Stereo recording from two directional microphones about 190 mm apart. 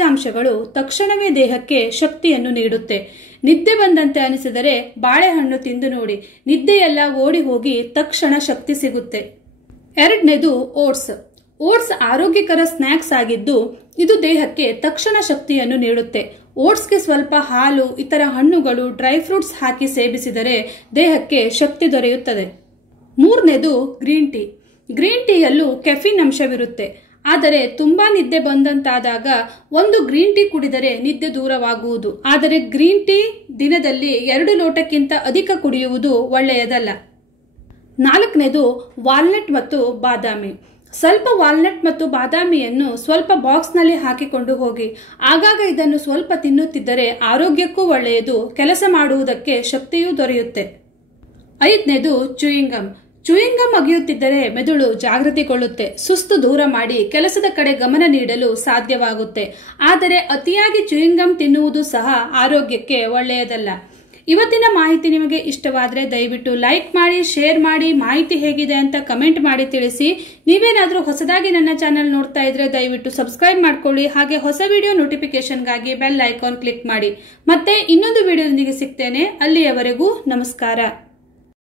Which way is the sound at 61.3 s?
40° left (ahead or behind).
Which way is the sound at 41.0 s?
40° left (ahead or behind).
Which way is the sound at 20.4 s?
40° left (ahead or behind).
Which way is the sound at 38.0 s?
40° left (ahead or behind).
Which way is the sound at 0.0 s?
35° left (ahead or behind).